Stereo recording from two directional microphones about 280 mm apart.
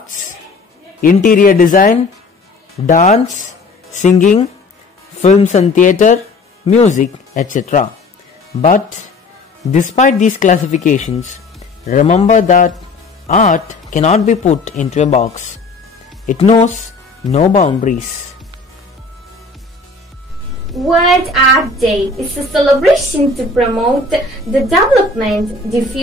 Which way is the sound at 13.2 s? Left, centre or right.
Left.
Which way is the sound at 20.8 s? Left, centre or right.
Centre.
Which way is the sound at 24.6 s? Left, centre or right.
Centre.